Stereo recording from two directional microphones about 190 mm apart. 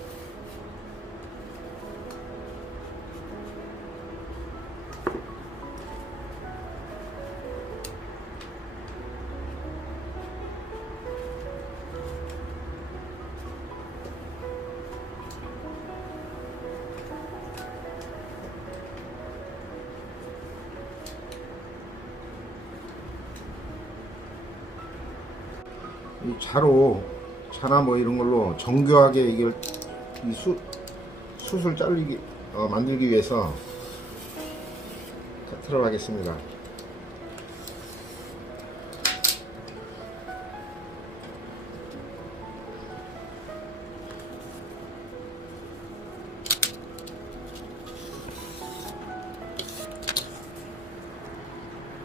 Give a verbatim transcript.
이 차로, 차나 뭐 이런 걸로 정교하게 이걸 이 수, 숯을 자르기 어, 만들기 위해서 들어가겠습니다.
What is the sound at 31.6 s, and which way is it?
A man's voice, 20° left (ahead or behind).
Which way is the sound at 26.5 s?
25° left (ahead or behind).